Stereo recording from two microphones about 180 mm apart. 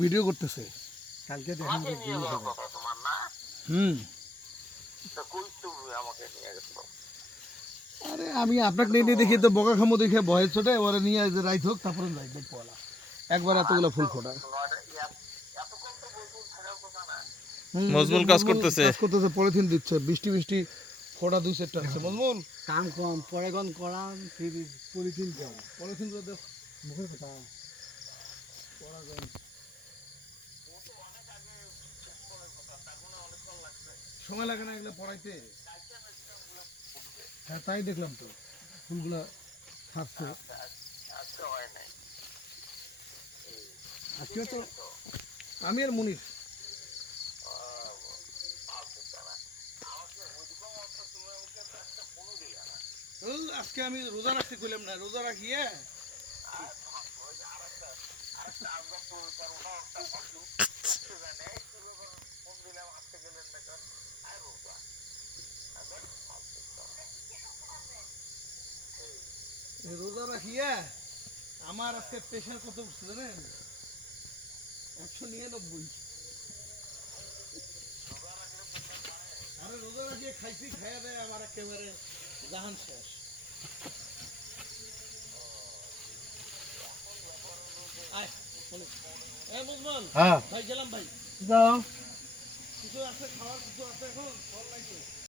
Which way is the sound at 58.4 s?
60° right (ahead or behind).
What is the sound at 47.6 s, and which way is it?
Cricket, 55° left (ahead or behind).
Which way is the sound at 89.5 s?
30° right (ahead or behind).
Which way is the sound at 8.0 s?
Centre (ahead or behind).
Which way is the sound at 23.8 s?
50° right (ahead or behind).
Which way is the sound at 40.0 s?
70° left (ahead or behind).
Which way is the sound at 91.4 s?
5° right (ahead or behind).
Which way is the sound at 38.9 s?
65° left (ahead or behind).